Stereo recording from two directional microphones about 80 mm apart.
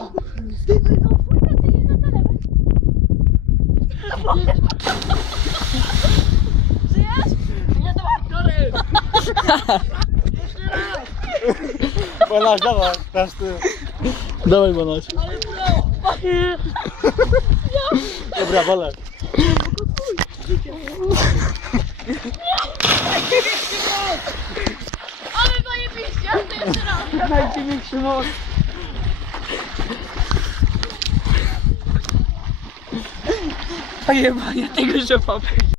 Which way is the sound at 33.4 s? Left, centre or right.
Centre.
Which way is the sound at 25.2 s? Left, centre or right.
Centre.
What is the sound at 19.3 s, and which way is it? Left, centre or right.
Speech, centre.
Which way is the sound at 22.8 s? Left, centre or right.
Right.